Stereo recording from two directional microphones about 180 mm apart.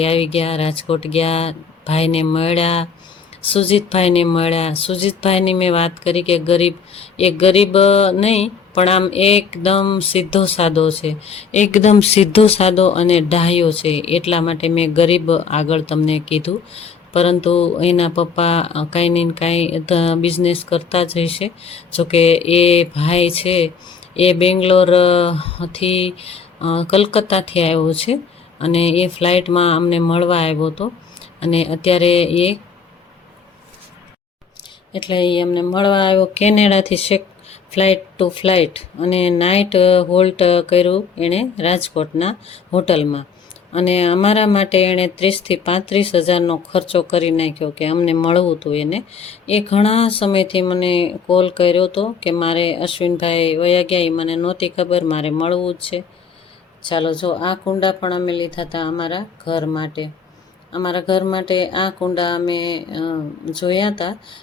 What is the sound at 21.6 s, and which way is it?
Speech, 35° left (ahead or behind).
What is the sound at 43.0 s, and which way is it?
Speech, 35° left (ahead or behind).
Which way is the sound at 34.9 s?
25° left (ahead or behind).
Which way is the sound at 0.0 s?
35° left (ahead or behind).